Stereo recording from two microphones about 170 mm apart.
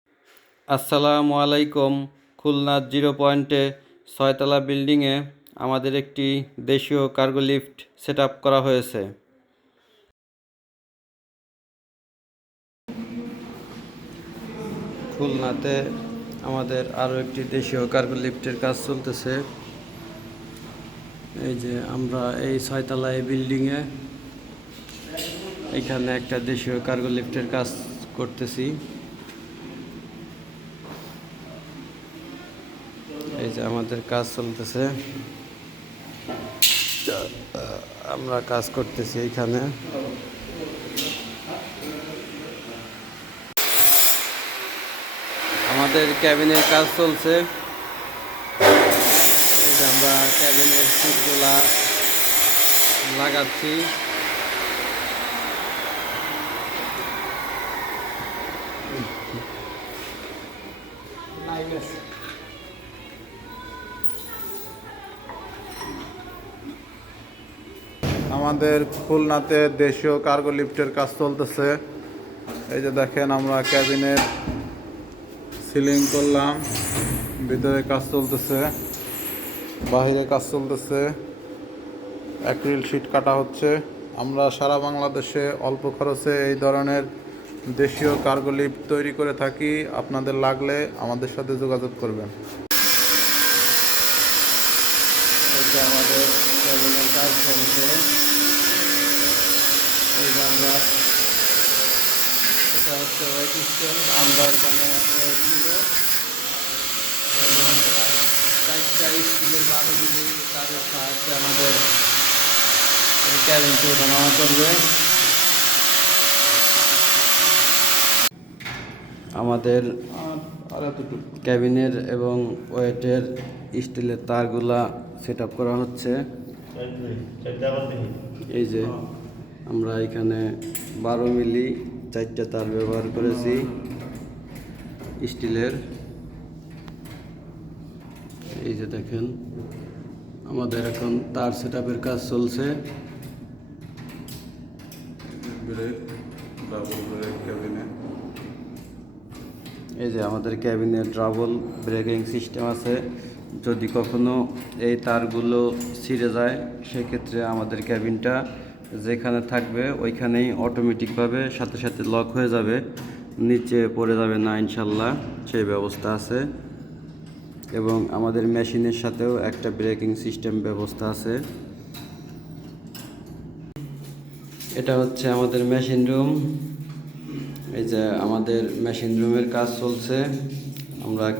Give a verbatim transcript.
আসসালামু আলাইকুম। খুলনা জিরো পয়েন্টে ছয়তলা বিল্ডিংয়ে আমাদের একটি দেশীয় কার্গো লিফট সেট আপ করা হয়েছে। খুলনাতে আমাদের আরও একটি দেশীয় কার্গো লিফটের কাজ চলতেছে। এই যে আমরা এই ছয়তলা এই বিল্ডিংয়ে এখানে একটা দেশীয় কার্গো লিফটের কাজ করতেছি। এই যে আমাদের কাজ চলতেছে, আমরা কাজ করতেছি এইখানে। আমাদের ক্যাবিনের কাজ চলছে। এই যে আমরা ক্যাবিনের সিটগুলা লাগাচ্ছি। আমাদের খুলনাতে দেশীয় কার্গো লিফটের কাজ চলতেছে। এই যে দেখেন আমরা ক্যাবিনের সিলিং করলাম, ভিতরে কাজ চলতেছে, বাইরে কাজ চলতেছে, অ্যাক্রিল শিট কাটা হচ্ছে। আমরা সারা বাংলাদেশে অল্প খরচে এই ধরনের দেশীয় কার্গো লিফট তৈরি করে থাকি। আপনাদের লাগলে আমাদের সাথে যোগাযোগ করবেন। আমাদের ক্যাবিনের কাজ চলছে। আমরা এটা হচ্ছে ওয়েট স্টেল, আমরা এখানে ওয়েট দিব এবং চারটা স্টিলের বারো মিলি তাদের সাহায্যে আমাদের ক্যাবিনটি ওঠানামা করবে। আমাদের ক্যাবিনের এবং ওয়েটের স্টিলের তারগুলা সেট আপ করা হচ্ছে। এই যে আমরা এখানে বারো মিলি চারটা তার ব্যবহার করেছি স্টিলের। এই যে দেখেন আমাদের এখন তার সেট আপের কাজ চলছে। Break, double break ক্যাবিনে। এই যে আমাদের ক্যাবিনে ডাবল ব্রেকিং সিস্টেম আছে। যদি কখনো এই তারগুলো ছিঁড়ে যায় সেক্ষেত্রে আমাদের ক্যাবিনটা যেখানে থাকবে ওইখানেই অটোমেটিকভাবে সাথে সাথে লক হয়ে যাবে, নিচে পড়ে যাবে না ইনশাল্লাহ, সেই ব্যবস্থা আছে। এবং আমাদের মেশিনের সাথেও একটা ব্রেকিং সিস্টেম ব্যবস্থা আছে। এটা হচ্ছে আমাদের মেশিন রুম। এই যে আমাদের মেশিন রুমের কাজ চলছে। আমরা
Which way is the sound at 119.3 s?
10° left (ahead or behind).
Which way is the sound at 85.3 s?
15° left (ahead or behind).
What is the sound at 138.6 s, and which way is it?
A man's voice, 5° left (ahead or behind).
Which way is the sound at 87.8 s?
5° left (ahead or behind).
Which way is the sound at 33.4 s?
10° left (ahead or behind).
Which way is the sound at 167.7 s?
15° left (ahead or behind).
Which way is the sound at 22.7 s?
5° left (ahead or behind).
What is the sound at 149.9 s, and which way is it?
A man's voice, 10° left (ahead or behind).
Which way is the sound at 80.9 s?
10° left (ahead or behind).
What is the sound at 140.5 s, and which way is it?
A man's voice, 5° right (ahead or behind).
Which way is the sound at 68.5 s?
10° left (ahead or behind).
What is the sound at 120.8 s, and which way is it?
A man's voice, 30° left (ahead or behind).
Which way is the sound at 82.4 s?
40° left (ahead or behind).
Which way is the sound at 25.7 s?
5° left (ahead or behind).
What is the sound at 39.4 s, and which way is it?
Speech, 15° left (ahead or behind).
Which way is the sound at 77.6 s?
10° left (ahead or behind).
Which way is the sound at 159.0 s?
5° left (ahead or behind).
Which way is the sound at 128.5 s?
10° left (ahead or behind).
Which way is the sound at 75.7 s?
5° left (ahead or behind).